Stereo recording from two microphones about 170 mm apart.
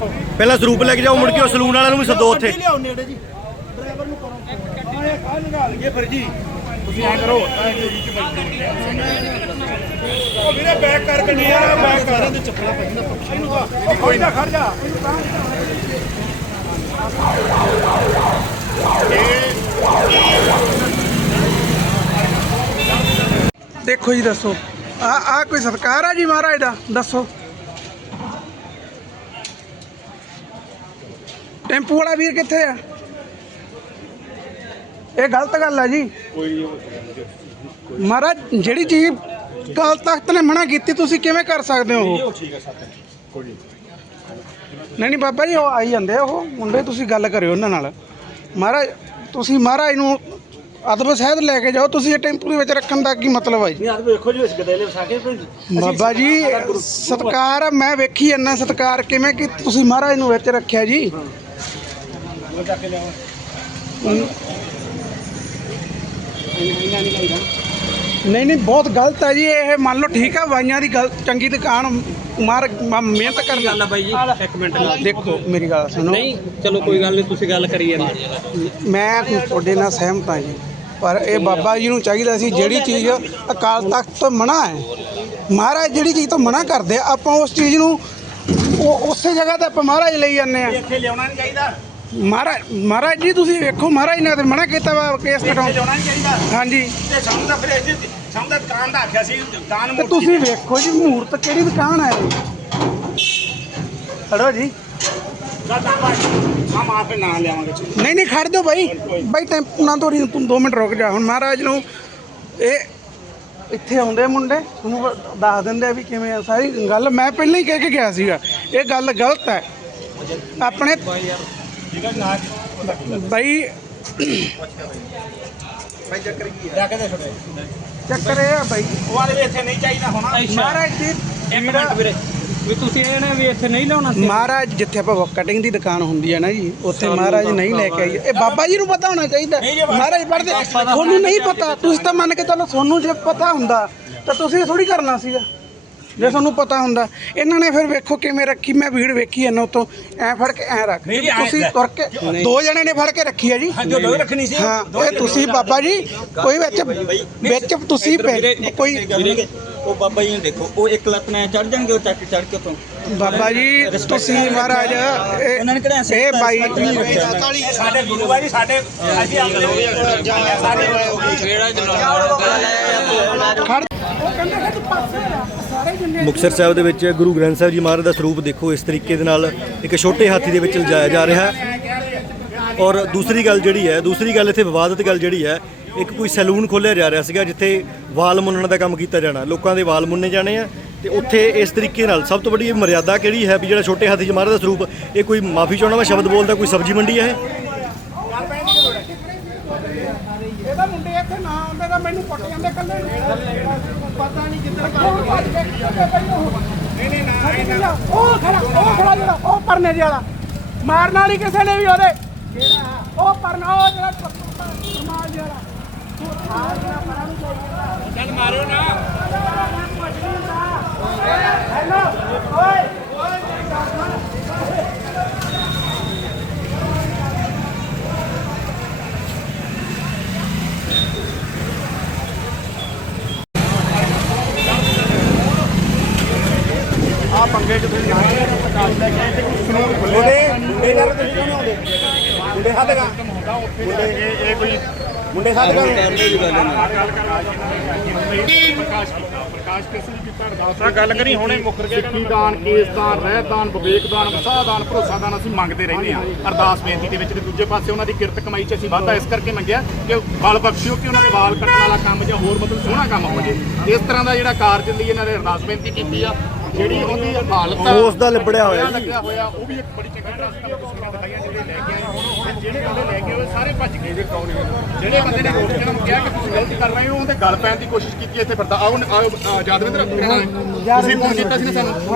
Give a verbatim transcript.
ਪਹਿਲਾਂ ਸਰੂਪ ਲੈ ਕੇ ਜਾਓ, ਮੁੜ ਕੇ ਉਹ ਸਲੂਨ ਵਾਲਿਆਂ ਨੂੰ ਵੀ ਸੱਦੋ ਉੱਥੇ। ਡਰਾਈਵਰ ਨੂੰ ਕਰੋ ਇਹ ਕਾਹ ਲਗਾ ਲਈਏ ਫਿਰ ਜੀ, ਤੁਸੀਂ ਐ ਕਰੋ ਉਹ ਵੀਰੇ ਬੈਕ ਕਰ ਗੱਡੀ ਯਾਰ, ਬੈਕ ਕਰ ਦੇ ਚੱਪਲਾ ਪੈਂਦਾ ਪੱਖੀ ਨੂੰ ਆ ਕੋਈ ਨਾ ਖੜ ਜਾ। ਦੇਖੋ ਜੀ ਦੱਸੋ ਆ ਆ ਕੋਈ ਸਤਿਕਾਰ ਆ ਜੀ ਮਹਾਰਾਜ ਦਾ? ਦੱਸੋ ਟੈਂਪੂ ਵਾਲਾ ਵੀਰ ਕਿੱਥੇ ਆ? ਇਹ ਗਲਤ ਗੱਲ ਹੈ ਜੀ। ਮਹਾਰਾਜ ਜਿਹੜੀ ਚੀਜ਼ ਅਕਾਲ ਤਖਤ ਨੇ ਮਨਾ ਕੀਤੀ ਤੁਸੀਂ ਕਿਵੇਂ ਕਰ ਸਕਦੇ ਹੋ? ਨਹੀਂ ਨਹੀਂ ਬਾਬਾ ਜੀ ਉਹ ਆਈ ਜਾਂਦੇ ਆ ਉਹ ਮੁੰਡੇ, ਤੁਸੀਂ ਗੱਲ ਕਰਿਓ ਉਹਨਾਂ ਨਾਲ। ਮਹਾਰਾਜ ਤੁਸੀਂ ਮਹਾਰਾਜ ਨੂੰ ਅਦਬ ਸਹਿਤ ਲੈ ਕੇ ਜਾਓ, ਤੁਸੀਂ ਇਹ ਟੈਂਪੂ ਦੇ ਵਿੱਚ ਰੱਖਣ ਦਾ ਕੀ ਮਤਲਬ ਹੈ ਜੀ? ਬਾਬਾ ਜੀ ਸਤਿਕਾਰ ਮੈਂ ਵੇਖੀ ਇੰਨਾ ਸਤਿਕਾਰ ਕਿਵੇਂ ਕਿ ਤੁਸੀਂ ਮਹਾਰਾਜ ਨੂੰ ਵਿੱਚ ਰੱਖਿਆ ਜੀ। ਨਹੀਂ ਨਹੀਂ ਬਹੁਤ ਗਲਤ ਹੈ ਜੀ ਇਹ। ਮੰਨ ਲਓ ਠੀਕ ਆ ਵਾਈਆਂ ਦੀ ਗੱਲ ਚੰਗੀ ਦੁਕਾਨ ਮਾਰ ਮਿਹਨਤ ਕਰਨ ਗੱਲ ਆ ਬਾਈ ਜੀ। ਇੱਕ ਮਿੰਟ ਦੇਖੋ ਮੇਰੀ ਗੱਲ ਸੁਣੋ। ਨਹੀਂ ਚਲੋ ਕੋਈ ਗੱਲ ਨਹੀਂ, ਤੁਸੀਂ ਗੱਲ ਕਰੀ ਜਾਂਦੇ, ਮੈਂ ਤੁਹਾਡੇ ਨਾਲ ਸਹਿਮਤ ਹਾਂ ਜੀ। ਪਰ ਇਹ ਬਾਬਾ ਜੀ ਨੂੰ ਚਾਹੀਦਾ ਸੀ ਜਿਹੜੀ ਚੀਜ਼ ਅਕਾਲ ਤਖਤ ਤੋਂ ਮਨਾ ਹੈ, ਮਹਾਰਾਜ ਜਿਹੜੀ ਚੀਜ਼ ਤੋਂ ਮਨਾ ਕਰਦੇ ਆਪਾਂ ਉਸ ਚੀਜ਼ ਨੂੰ ਉਹ ਉਸੇ ਜਗ੍ਹਾ ਤੇ ਆਪਾਂ ਮਹਾਰਾਜ ਲਈ ਜਾਂਦੇ ਹਾਂ। ਇੱਥੇ ਲਿਆਉਣਾ ਨਹੀਂ ਚਾਹੀਦਾ ਮਹਾਰਾਜ। ਮਹਾਰਾਜ ਜੀ ਤੁਸੀਂ ਵੇਖੋ ਮਹਾਰਾਜ ਨੇ ਤੇ ਮਨਾ ਕੀਤਾ ਵਾ ਕੇਸ ਕਟਾਉਣ। ਲਿਆਉਣਾ ਨਹੀਂ ਚਾਹੀਦਾ ਹਾਂਜੀ। ਤੇ ਸਾਨੂੰ ਤਾਂ ਫਿਰ ਇੱਥੇ ਸਾਨੂੰ ਤਾਂ ਦੁਕਾਨ ਦਾ ਆਖਿਆ ਸੀ ਦੁਕਾਨ ਮੂਰਤ। ਤੁਸੀਂ ਵੇਖੋ ਜੀ ਮੂਰਤ ਕਿਹੜੀ ਦੁਕਾਨ ਹੈ ਖੜੋ ਜੀ। ਨਹੀਂ ਨਹੀਂ ਖੜ ਜਾਓ ਬਾਈ, ਬਾਈ ਟੈਂਪੂ ਨਾ ਤੋੜੀ, ਤੂੰ ਦੋ ਮਿੰਟ ਰੁਕ ਜਾ। ਹੁਣ ਮਹਾਰਾਜ ਨੂੰ ਇਹ ਇੱਥੇ ਆਉਂਦੇ ਮੁੰਡੇ ਤੁਹਾਨੂੰ ਦੱਸ ਦਿੰਦੇ ਆ ਵੀ ਕਿਵੇਂ ਆ ਸਾਰੀ ਗੱਲ। ਮੈਂ ਪਹਿਲਾਂ ਹੀ ਕਹਿ ਕੇ ਗਿਆ ਸੀਗਾ ਇਹ ਗੱਲ ਗਲਤ ਹੈ ਆਪਣੇ ਬਾਈ। ਚੱਕਰ ਇਹ ਆ ਬਾਈ ਇੱਥੇ ਨਹੀਂ ਚਾਹੀਦਾ ਹੋਣਾ ਮਹਾਰਾਜ ਜੀ। ਇੱਕ ਮਿੰਟ ਵੀਰੇ ਵੀ ਤੁਸੀਂ ਇਹ ਨਾ ਵੀ ਇੱਥੇ ਨਹੀਂ ਲਾਉਣਾ ਮਹਾਰਾਜ। ਜਿੱਥੇ ਆਪਾਂ ਕਟਿੰਗ ਦੀ ਦੁਕਾਨ ਹੁੰਦੀ ਹੈ ਨਾ ਜੀ ਉੱਥੇ ਮਹਾਰਾਜ ਨਹੀਂ ਲੈ ਕੇ ਆਈਏ। ਇਹ ਬਾਬਾ ਜੀ ਨੂੰ ਪਤਾ ਹੋਣਾ ਚਾਹੀਦਾ। ਮਹਾਰਾਜ ਪੜ੍ਹਦੇ ਤੁਹਾਨੂੰ ਨਹੀਂ ਪਤਾ, ਤੁਸੀਂ ਤਾਂ ਮੰਨ ਕੇ ਚਲੋ ਤੁਹਾਨੂੰ ਜੇ ਪਤਾ ਹੁੰਦਾ ਤਾਂ ਤੁਸੀਂ ਥੋੜ੍ਹੀ ਕਰਨਾ ਸੀਗਾ ਜੇ ਤੁਹਾਨੂੰ ਪਤਾ ਹੁੰਦਾ। ਇਹਨਾਂ ਨੇ ਫਿਰ ਵੇਖੋ ਕਿਵੇਂ ਰੱਖੀ, ਮੈਂ ਭੀੜ ਵੇਖੀ ਇਹਨਾਂ ਉੱਤੋਂ ਐਂ ਫੜ ਕੇ ਐਂ ਰੱਖ। ਤੁਸੀਂ ਤੁਰ ਕੇ ਦੋ ਜਣੇ ਨੇ ਫੜ ਕੇ ਰੱਖੀ ਹੈ ਜੀ। ਹਾਂ ਇਹ ਤੁਸੀਂ ਬਾਬਾ ਜੀ ਕੋਈ ਵਿੱਚ ਵਿੱਚ ਤੁਸੀਂ ਕੋਈ ਉਹ ਬਾਬਾ ਜੀ ਨੂੰ ਦੇਖੋ ਉਹ ਇੱਕ ਲੱਤ ਨਾਲ ਚੜ ਜਾਣਗੇ, ਉਹ ਚੱਕ ਚੜ ਕੇ ਤੋਂ ਬਾਬਾ ਜੀ ਤੁਸੀਂ ਮਹਾਰਾਜ ਇਹਨਾਂ ਨੇ ਕਿਹੜਾ ਇਹ ਬਾਈ ਸਾਡੇ ਗੁਰੂ ਬਾਈ ਸਾਡੇ ਅਸੀਂ ਮੁਕਤਸਰ ਸਾਹਿਬ ਦੇ ਵਿੱਚ ਗੁਰੂ ਗ੍ਰੰਥ ਸਾਹਿਬ ਜੀ ਮਹਾਰਾਜ ਦਾ ਸਰੂਪ ਦੇਖੋ ਇਸ ਤਰੀਕੇ ਦੇ ਨਾਲ ਇੱਕ ਛੋਟੇ ਹਾਥੀ ਦੇ ਵਿੱਚ ਲਿਜਾਇਆ ਜਾ ਰਿਹਾ ਹੈ। ਔਰ ਦੂਸਰੀ ਗੱਲ ਜਿਹੜੀ ਹੈ ਦੂਸਰੀ ਗੱਲ ਇੱਥੇ ਵਿਵਾਦਤ ਗੱਲ ਜਿਹੜੀ ਹੈ ਇੱਕ ਕੋਈ ਸੈਲੂਨ ਖੋਲ੍ਹਿਆ ਜਾ ਰਿਹਾ ਸੀਗਾ ਜਿੱਥੇ ਵਾਲ ਮੁੰਨਣ ਦਾ ਕੰਮ ਕੀਤਾ ਜਾਣਾ, ਲੋਕਾਂ ਦੇ ਵਾਲ ਮੁੰਨੇ ਜਾਣੇ ਆ ਤੇ ਉੱਥੇ ਇਸ ਤਰੀਕੇ ਨਾਲ ਸਭ ਤੋਂ ਵੱਡੀ ਮਰਿਆਦਾ ਕਿਹੜੀ ਹੈ ਵੀ ਜਿਹੜਾ ਛੋਟੇ ਹਾਥੀ 'ਚ ਮਹਾਰਾਜ ਦਾ ਸਰੂਪ ਇਹ ਕੋਈ ਮਾਫੀ ਚਾਹੁੰਦਾ ਮੈਂ ਸ਼ਬਦ ਬੋਲਦਾ ਕੋਈ ਸਬਜ਼ੀ ਮੰਡੀ ਹੈ ਇਹਦਾ ਮੁੰਡੇ ਇੱਥੇ ਨਾ ਆਉਂਦੇ ਤਾਂ ਮੈਨੂੰ ਪੱਟ ਜਾਂਦੇ ਕੱਲੇ ਪਤਾ ਨਹੀਂ ਕਿੱਧਰ ਨਹੀਂ ਨਹੀਂ ਨਾ ਉਹ ਖੜਾ ਉਹ ਖੜਾ ਜਿਹੜਾ ਉਹ ਪਰਨੇ ਵਾਲਾ ਮਾਰਨ ਵਾਲੀ ਕਿਸੇ ਨੇ ਵੀ ਉਹਦੇ ਉਹ ਪਰਨਾ ਉਹ ਜਿਹੜਾ ਪਰਮਾਲ ਜਿਹੜਾ ਚੱਲ ਮਾਰਿਓ ਨਾ ਹੈਲੋ ਓਏ ਆ ਪੰਗੇ ਚ ਤੁਸੀਂ ਪ੍ਰਕਾਸ਼ ਲੈ ਕੇ ਇੱਥੇ ਕਾਨੂੰਨ ਖੁੱਲੇ ਨੇ ਇਹਨਾਂ ਨੂੰ ਤੁਸੀਂ ਕਿਉਂ ਆਉਂਦੇ ਮੁੰਡੇ ਸਾਡੇ ਦਾ ਮੁੰਡੇ ਇਹ ਇਹ ਕੋਈ ਮੁੰਡੇ ਸਾਡੇ ਦਾ ਪ੍ਰਕਾਸ਼ ਕੀਤਾ ਪ੍ਰਕਾਸ਼ ਕਿਸੇ ਦੀ ਕੀਤਾ ਅਰਦਾਸ ਗੱਲ ਕਰੀ ਹੁਣੇ ਮੁੱਕਰ ਗਿਆ ਕੀ ਦਾਨ ਕੇਸ ਦਾਨ ਰਹਿ ਦਾਨ ਵਿਵੇਕ ਦਾਨ ਵਸਾ ਦਾਨ ਭਰੋਸਾ ਦਾਨ ਅਸੀਂ ਮੰਗਦੇ ਰਹਿੰਦੇ ਹਾਂ ਅਰਦਾਸ ਬੇਨਤੀ ਦੇ ਵਿੱਚ ਤੇ ਦੂਜੇ ਪਾਸੇ ਉਹਨਾਂ ਦੀ ਕਿਰਤ ਕਮਾਈ ਚ ਅਸੀਂ ਵਾਧਾ ਇਸ ਕਰਕੇ ਮੰਗਿਆ ਕਿ ਬਲ ਬਖਸ਼ਿਓ ਕਿ ਉਹਨਾਂ ਦੇ ਵਾਲ ਕੱਟਣ ਵਾਲਾ ਕੰਮ ਜਾਂ ਹੋਰ ਮਤਲਬ ਸੋਹਣਾ ਕੰਮ ਹੋ ਜਾਏ ਇਸ ਤਰ੍ਹਾਂ ਦਾ ਜਿਹੜਾ ਕਾਰਜ ਲਈ ਇਹਨਾਂ ਨੇ ਅਰਦਾਸ ਬੇਨਤੀ ਕੀਤੀ ਆ ਜਿਹੜੀ ਉਹਦੀ ਹਾਲਤ ਉਸ ਦਾ ਲਿਬੜਿਆ ਹੋਇਆ ਲੱਗਿਆ ਹੋਇਆ ਉਹ ਵੀ ਇੱਕ ਬੜੀ ਚੰਗੀ ਤਰ੍ਹਾਂ ਤਸਵੀਰਾਂ ਦਿਖਾਈਆਂ ਜਿਹੜੇ ਲੈ ਕੇ ਆਏ ਜਿਹੜੇ ਬੰਦੇ ਲੈ ਕੇ ਆਏ ਸਾਰੇ ਭੱਜ ਗਏ ਜੇ ਕੌਣ ਜਿਹੜੇ ਬੰਦੇ ਨੇ ਰੋਕਿਆਂ ਨੂੰ ਕਿਹਾ ਕਿ ਤੁਸੀਂ ਗਲਤੀ ਕਰ ਰਹੇ ਹੋ ਉਹਦੇ ਗੱਲ ਪੈਣ ਦੀ ਕੋਸ਼ਿਸ਼ ਕੀਤੀ ਇੱਥੇ ਫਿਰਦਾ ਆਓ ਯਾਦਵਿੰਦਰ ਤੁਸੀਂ ਫੋਨ ਕੀਤਾ ਸੀ ਨਾ ਸਾਨੂੰ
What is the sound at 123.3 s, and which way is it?
A man's voice, 5° right (ahead or behind).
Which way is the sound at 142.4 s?
20° left (ahead or behind).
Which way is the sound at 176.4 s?
5° right (ahead or behind).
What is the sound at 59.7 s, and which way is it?
A man's voice, 35° left (ahead or behind).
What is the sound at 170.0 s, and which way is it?
Speech, 70° left (ahead or behind).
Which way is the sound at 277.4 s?
10° left (ahead or behind).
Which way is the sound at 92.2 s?
10° left (ahead or behind).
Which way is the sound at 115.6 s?
25° left (ahead or behind).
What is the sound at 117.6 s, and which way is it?
Speech, 15° left (ahead or behind).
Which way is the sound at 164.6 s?
20° left (ahead or behind).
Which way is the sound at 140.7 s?
15° right (ahead or behind).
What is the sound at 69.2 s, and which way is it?
Speech, 25° left (ahead or behind).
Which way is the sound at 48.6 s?
15° left (ahead or behind).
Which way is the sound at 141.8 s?
Centre (ahead or behind).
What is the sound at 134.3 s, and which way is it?
A man's voice, 5° left (ahead or behind).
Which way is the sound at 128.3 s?
10° left (ahead or behind).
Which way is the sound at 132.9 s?
20° right (ahead or behind).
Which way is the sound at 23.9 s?
15° left (ahead or behind).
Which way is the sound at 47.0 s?
20° left (ahead or behind).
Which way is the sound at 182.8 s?
Centre (ahead or behind).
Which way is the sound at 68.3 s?
50° left (ahead or behind).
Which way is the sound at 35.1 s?
Centre (ahead or behind).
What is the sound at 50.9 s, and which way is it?
Speech, 35° left (ahead or behind).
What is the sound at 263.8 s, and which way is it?
Speech, centre (ahead or behind).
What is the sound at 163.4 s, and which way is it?
Speech, 20° left (ahead or behind).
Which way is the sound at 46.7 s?
20° left (ahead or behind).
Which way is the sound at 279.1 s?
90° left.